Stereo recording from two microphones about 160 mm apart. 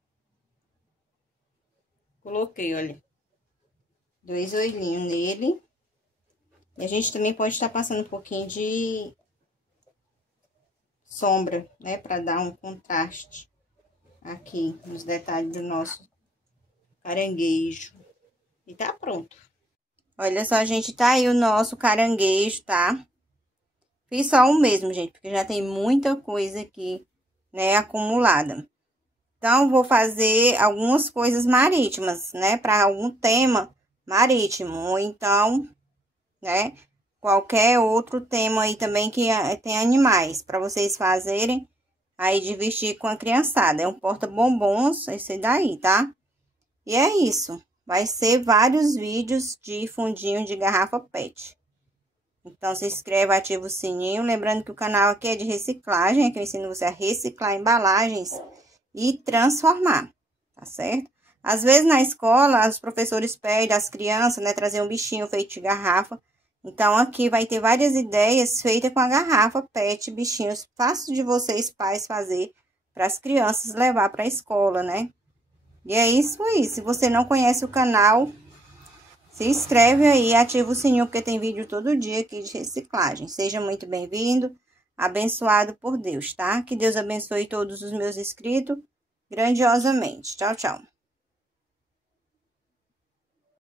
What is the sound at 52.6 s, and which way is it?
A woman's voice, 15° right (ahead or behind).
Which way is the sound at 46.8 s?
20° right (ahead or behind).